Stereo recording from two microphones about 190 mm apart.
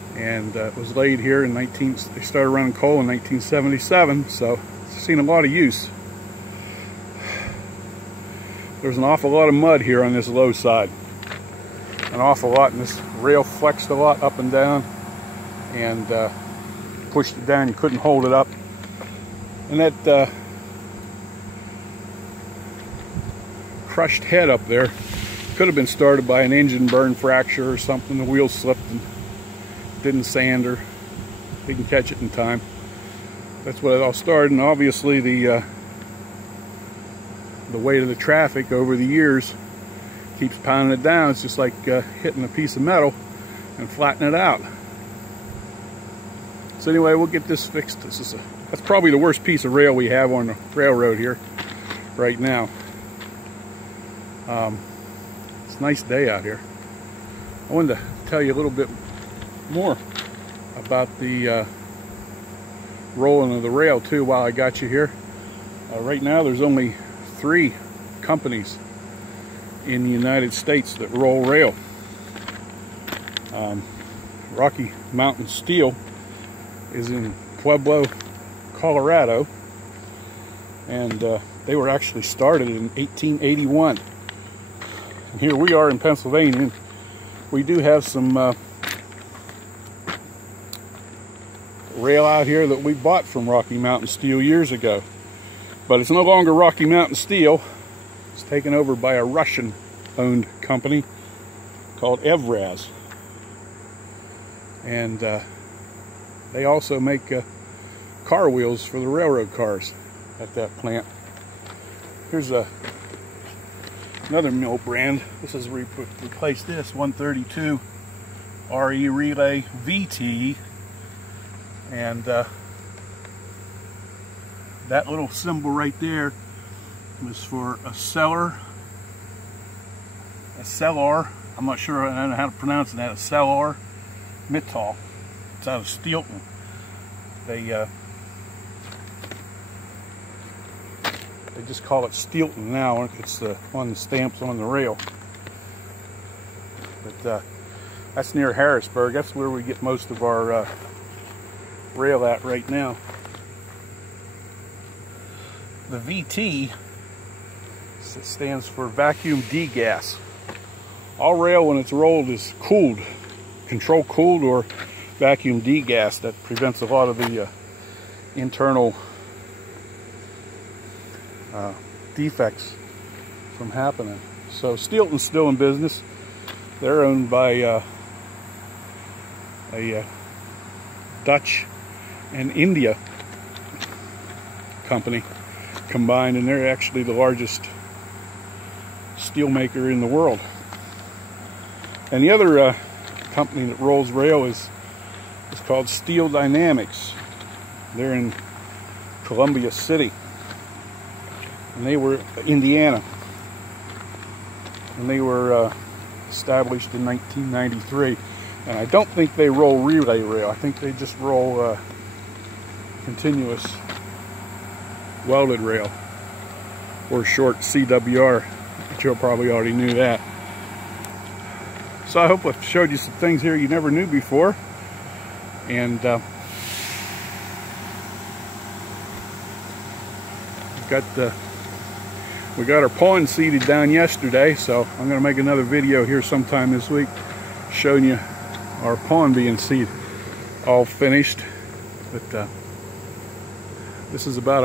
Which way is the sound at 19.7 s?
15° right (ahead or behind).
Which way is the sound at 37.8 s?
15° right (ahead or behind).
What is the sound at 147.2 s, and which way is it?
Speech, 10° right (ahead or behind).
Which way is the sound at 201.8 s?
10° right (ahead or behind).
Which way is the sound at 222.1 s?
5° left (ahead or behind).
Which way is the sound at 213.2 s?
10° right (ahead or behind).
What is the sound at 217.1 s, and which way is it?
Speech, 15° right (ahead or behind).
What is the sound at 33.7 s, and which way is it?
Speech, 20° right (ahead or behind).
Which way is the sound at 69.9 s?
20° right (ahead or behind).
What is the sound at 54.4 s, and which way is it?
Speech, 20° right (ahead or behind).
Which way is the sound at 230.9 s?
15° right (ahead or behind).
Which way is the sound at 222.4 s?
5° left (ahead or behind).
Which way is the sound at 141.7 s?
15° right (ahead or behind).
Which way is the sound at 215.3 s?
15° right (ahead or behind).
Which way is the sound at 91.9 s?
15° right (ahead or behind).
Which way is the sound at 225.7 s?
Centre (ahead or behind).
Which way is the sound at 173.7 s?
20° right (ahead or behind).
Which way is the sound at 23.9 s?
15° right (ahead or behind).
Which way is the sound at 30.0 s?
15° right (ahead or behind).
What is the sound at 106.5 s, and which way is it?
Speech, 20° right (ahead or behind).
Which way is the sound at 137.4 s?
15° right (ahead or behind).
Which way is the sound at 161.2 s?
15° right (ahead or behind).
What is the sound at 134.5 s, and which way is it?
Speech, 20° right (ahead or behind).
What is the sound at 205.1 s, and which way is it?
Speech, 15° right (ahead or behind).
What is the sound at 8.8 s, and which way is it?
Speech, 15° right (ahead or behind).